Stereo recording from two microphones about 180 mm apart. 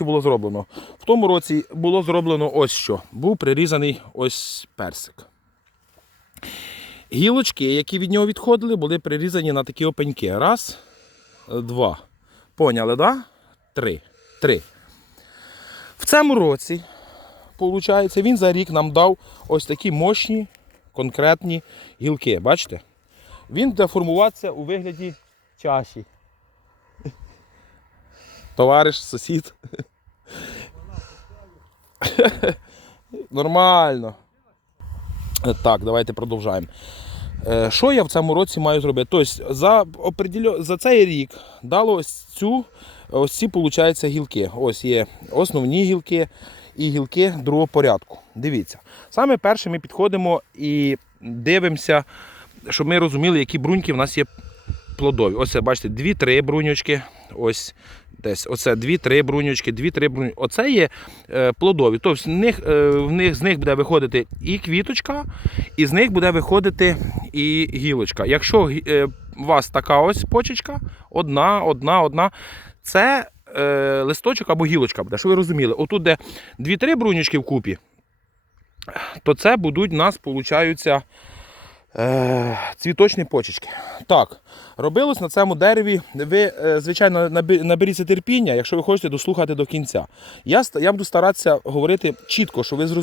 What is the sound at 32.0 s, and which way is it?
Speech, 25° left (ahead or behind).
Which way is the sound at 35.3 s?
30° left (ahead or behind).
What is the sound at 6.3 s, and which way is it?
Speech, 40° left (ahead or behind).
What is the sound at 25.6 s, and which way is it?
Speech, 40° left (ahead or behind).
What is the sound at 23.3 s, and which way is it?
A man's voice, 30° left (ahead or behind).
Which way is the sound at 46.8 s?
25° left (ahead or behind).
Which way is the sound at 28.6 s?
30° left (ahead or behind).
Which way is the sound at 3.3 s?
30° left (ahead or behind).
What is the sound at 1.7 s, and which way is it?
Speech, 10° left (ahead or behind).